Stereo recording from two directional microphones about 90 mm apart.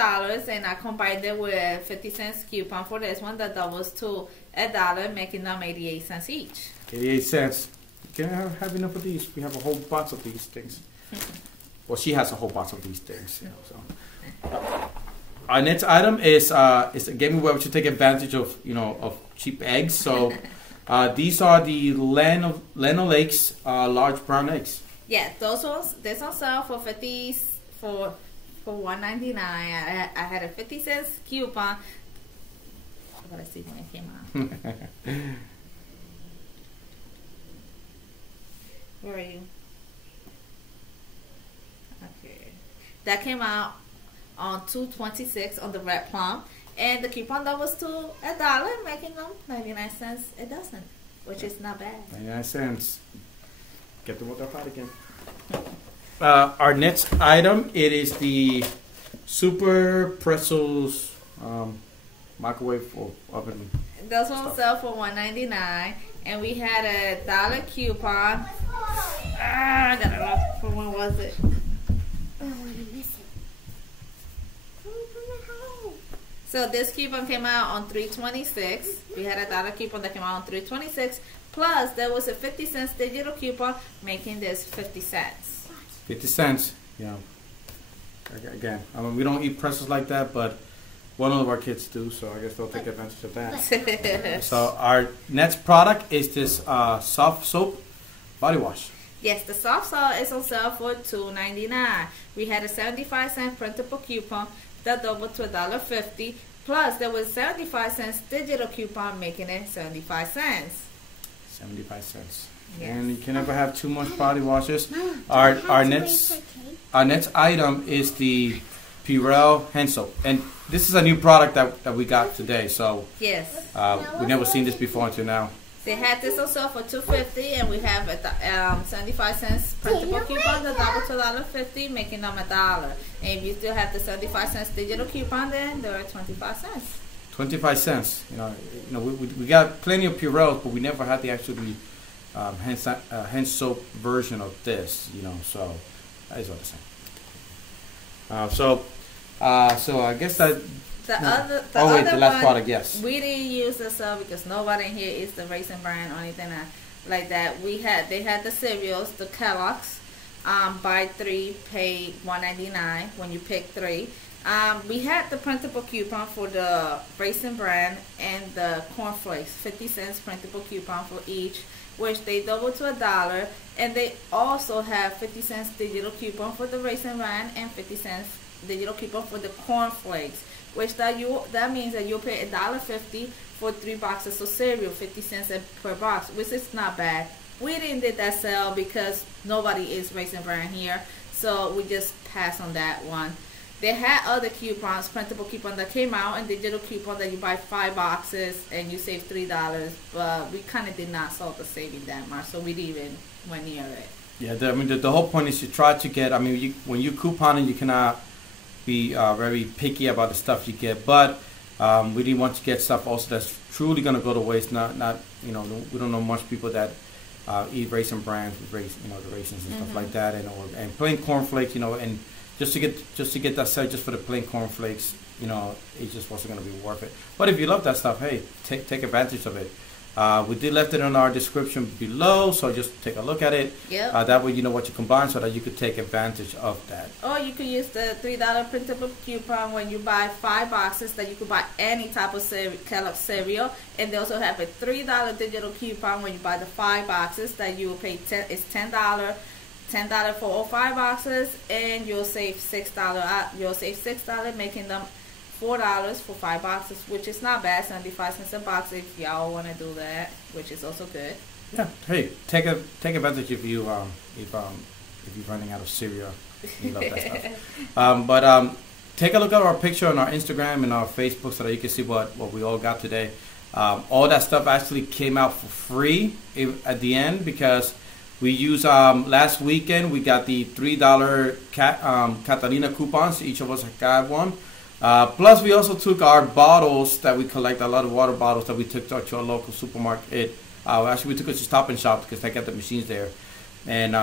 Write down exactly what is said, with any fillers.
dollars, and I combined it with fifty cents coupon for this one that doubles to a dollar, making them eighty-eight cents each. eighty-eight cents. You can't have, have enough of these. We have a whole box of these things. Well, she has a whole box of these things. You know, so. Our next item is uh, is a gaming web to take advantage of you know of cheap eggs. So uh, these are the Leno Leno Lakes uh, large brown eggs. Yeah, those ones. This one sell for fifty for for one ninety nine. I, I had a fifty cents coupon. Agora sim, como é que é? Where are you? Okay, that came out on two twenty-six on the red plum, and the coupon that was to a dollar, making them ninety-nine cents a dozen, which is not bad. ninety-nine cents. Get the water hot again. Uh, our next item, it is the Super Pretzels um, microwave or oven. Those ones sell for one ninety-nine, and we had a dollar coupon. Ah, I gotta look for when was it? So this coupon came out on three twenty-six. We had a dollar coupon that came out on three twenty-six. Plus, there was a fifty cents digital coupon, making this fifty cents. fifty cents, yeah. Again, I mean, we don't eat pretzels like that, but one of our kids do, so I guess they'll take advantage of that. So our next product is this uh, soft soap body wash. Yes, the soft soap is on sale for two ninety-nine. We had a seventy-five cent printable coupon that doubled to a dollar fifty. Plus, there was seventy-five cents digital coupon, making it seventy-five cents. seventy-five cents. Yes. And you can never have too much body washes. Mom, our our next our next item is the Purell hand soap, and this is a new product that that we got today. So yes, uh, we've never seen this before until now. They had this also for two fifty, and we have a um, seventy-five cents printable coupon, the double to a dollar fifty, making them a dollar. And if you still have the seventy-five cents digital coupon, then they're twenty-five cents. Twenty-five cents. You know, you know, we we, we got plenty of Purells, but we never had the actually um, hand uh, hand soap version of this. You know, so that is what I'm saying. Uh, so, uh, so I guess that. The no. other, the oh wait, other the last one, product, yes. We didn't use this up because nobody in here is the Raisin Bran or anything like that. We had, they had the cereals, the Kellogg's, um, buy three, pay one ninety-nine when you pick three. Um, we had the printable coupon for the Raisin Bran and the Corn Flakes, fifty cents printable coupon for each, which they doubled to a dollar. And they also have fifty cents digital coupon for the Raisin Bran and fifty cents digital coupon for the Corn Flakes. Which that you that means that you'll pay a dollar fifty for three boxes of cereal, fifty cents per box, which is not bad. We didn't did that sale because nobody is Raisin Bran here, so we just passed on that one. They had other coupons, printable coupon that came out, and digital coupon that you buy five boxes and you save three dollars. But we kind of did not sell the saving that much, so we didn't even went near it. Yeah, the, I mean the, the whole point is to try to get. I mean, you, when you couponing, you cannot be uh, very picky about the stuff you get, but um, we didn't want to get stuff also that's truly going to go to waste. Not, not you know, we don't know much people that uh, eat Raisin Brans with raisins, you know, the raisins and mm-hmm. stuff like that, and or, and plain cornflakes, you know, and just to get just to get that set just for the plain cornflakes, you know, it just wasn't going to be worth it. But if you love that stuff, hey, take take advantage of it. Uh, we did left it in our description below, so just take a look at it. Yep. Uh, that way you know what you combine so that you could take advantage of that. Or you could use the three dollar printable coupon when you buy five boxes that you could buy any type of cere Kellogg's cereal. And they also have a three dollar digital coupon when you buy the five boxes that you will pay ten, it's ten dollars. ten dollars for all five boxes, and you'll save six dollars. You'll save six dollars, making them four dollars for five boxes, which is not bad. seventy-five cents a box if y'all want to do that, which is also good. Yeah. Hey, take a take advantage if you um if um if you're running out of cereal. You love that stuff. Um, but um, take a look at our picture on our Instagram and our Facebook so that you can see what what we all got today. Um, all that stuff actually came out for free at the end because we used um last weekend. We got the three dollar cat um Catalina coupons. Each of us got one. Uh, plus, we also took our bottles that we collect, a lot of water bottles that we took to our local supermarket. Uh, actually, we took it to Stop and Shop because they got the machines there. And uh,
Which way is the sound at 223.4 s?
15° left (ahead or behind).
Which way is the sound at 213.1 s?
10° left (ahead or behind).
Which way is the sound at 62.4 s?
25° left (ahead or behind).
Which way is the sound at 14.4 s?
20° right (ahead or behind).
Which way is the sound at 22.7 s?
15° left (ahead or behind).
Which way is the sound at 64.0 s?
20° left (ahead or behind).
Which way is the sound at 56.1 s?
20° left (ahead or behind).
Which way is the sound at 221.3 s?
25° left (ahead or behind).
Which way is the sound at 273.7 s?
20° left (ahead or behind).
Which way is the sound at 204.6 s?
15° left (ahead or behind).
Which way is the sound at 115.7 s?
15° left (ahead or behind).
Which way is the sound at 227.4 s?
15° left (ahead or behind).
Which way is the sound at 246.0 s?
20° left (ahead or behind).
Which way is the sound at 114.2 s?
15° left (ahead or behind).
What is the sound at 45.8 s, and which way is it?
A woman's voice, 25° left (ahead or behind).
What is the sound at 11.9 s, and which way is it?
Speech, 15° left (ahead or behind).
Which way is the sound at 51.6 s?
30° left (ahead or behind).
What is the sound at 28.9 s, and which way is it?
Speech, 20° left (ahead or behind).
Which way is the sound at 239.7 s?
25° left (ahead or behind).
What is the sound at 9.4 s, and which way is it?
A woman's voice, 25° left (ahead or behind).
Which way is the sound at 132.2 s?
25° left (ahead or behind).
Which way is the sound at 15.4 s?
10° left (ahead or behind).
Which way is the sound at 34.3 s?
20° left (ahead or behind).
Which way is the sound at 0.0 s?
20° left (ahead or behind).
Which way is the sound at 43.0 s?
25° left (ahead or behind).